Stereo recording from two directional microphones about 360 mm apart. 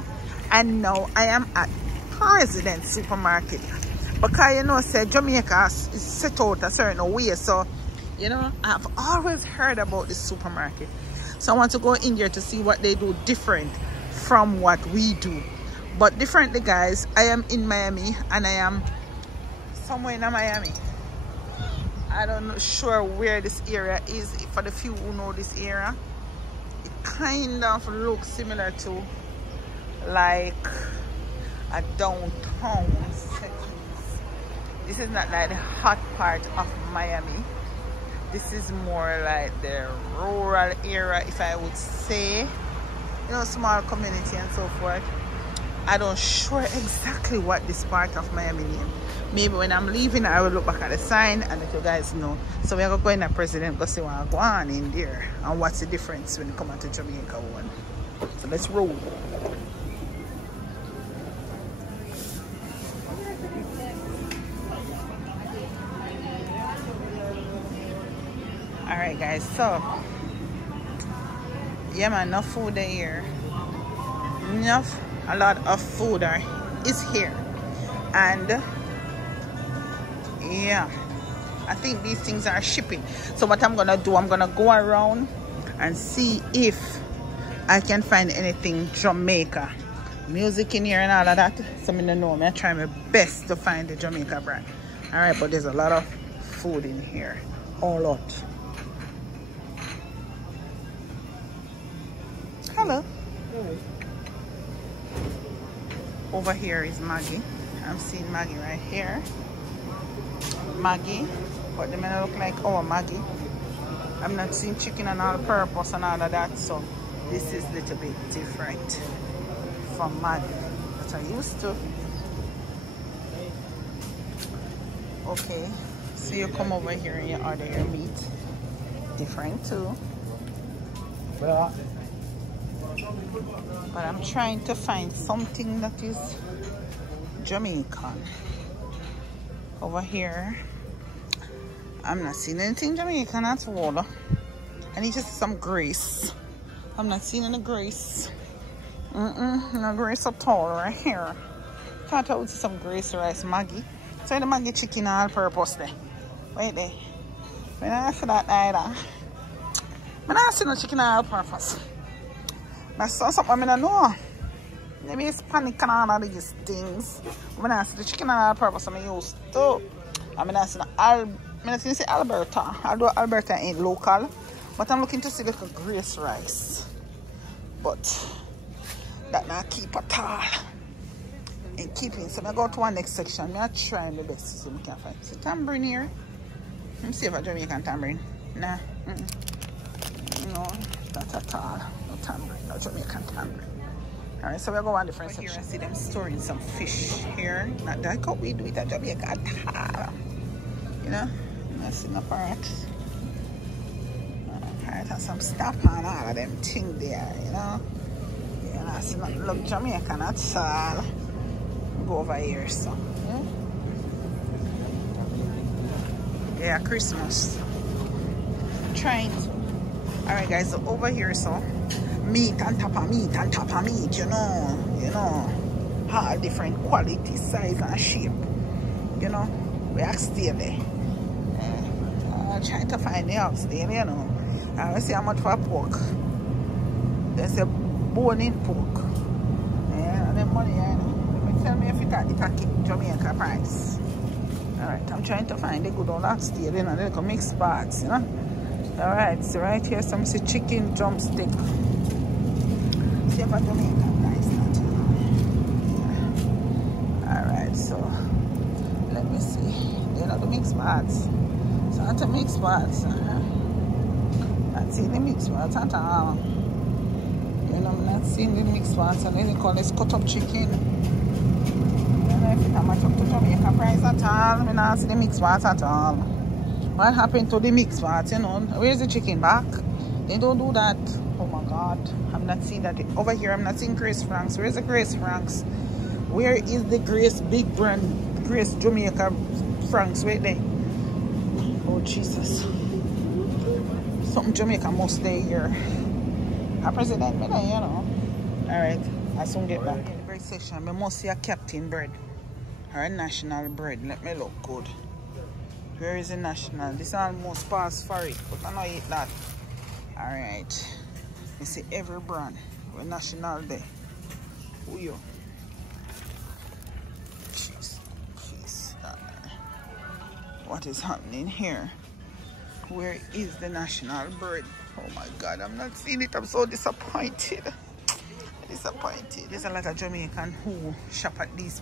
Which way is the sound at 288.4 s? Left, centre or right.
Centre.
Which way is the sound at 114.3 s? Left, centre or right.
Centre.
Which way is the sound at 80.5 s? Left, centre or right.
Centre.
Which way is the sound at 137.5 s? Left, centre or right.
Centre.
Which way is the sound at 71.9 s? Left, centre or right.
Centre.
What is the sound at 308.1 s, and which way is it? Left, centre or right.
Speech, centre.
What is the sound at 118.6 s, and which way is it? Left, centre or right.
Vehicle, centre.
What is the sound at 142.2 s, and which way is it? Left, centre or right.
Speech, centre.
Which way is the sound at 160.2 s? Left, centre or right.
Centre.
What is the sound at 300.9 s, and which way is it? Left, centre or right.
Speech, centre.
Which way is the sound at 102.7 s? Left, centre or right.
Centre.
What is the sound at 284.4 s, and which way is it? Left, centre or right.
Speech, centre.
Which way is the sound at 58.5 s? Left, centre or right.
Centre.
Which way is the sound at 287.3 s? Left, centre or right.
Right.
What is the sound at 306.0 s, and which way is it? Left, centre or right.
Speech, centre.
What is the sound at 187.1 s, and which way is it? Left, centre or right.
A woman's voice, centre.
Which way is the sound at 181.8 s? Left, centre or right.
Centre.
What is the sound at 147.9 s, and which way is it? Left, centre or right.
A woman's voice, right.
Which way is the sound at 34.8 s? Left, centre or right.
Centre.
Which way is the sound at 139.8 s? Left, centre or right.
Centre.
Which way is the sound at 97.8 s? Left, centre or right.
Centre.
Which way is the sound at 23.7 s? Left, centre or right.
Centre.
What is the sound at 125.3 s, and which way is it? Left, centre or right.
Speech, centre.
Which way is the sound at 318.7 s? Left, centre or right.
Centre.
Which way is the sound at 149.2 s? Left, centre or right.
Centre.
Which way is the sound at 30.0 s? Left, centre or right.
Centre.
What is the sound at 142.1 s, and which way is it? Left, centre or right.
Speech, centre.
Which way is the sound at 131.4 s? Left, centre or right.
Right.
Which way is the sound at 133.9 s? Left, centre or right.
Centre.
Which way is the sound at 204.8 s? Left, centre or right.
Centre.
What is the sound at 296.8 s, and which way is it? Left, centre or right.
Speech, centre.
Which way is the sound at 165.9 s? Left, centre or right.
Centre.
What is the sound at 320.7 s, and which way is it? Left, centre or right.
Speech, centre.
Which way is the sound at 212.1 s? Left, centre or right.
Centre.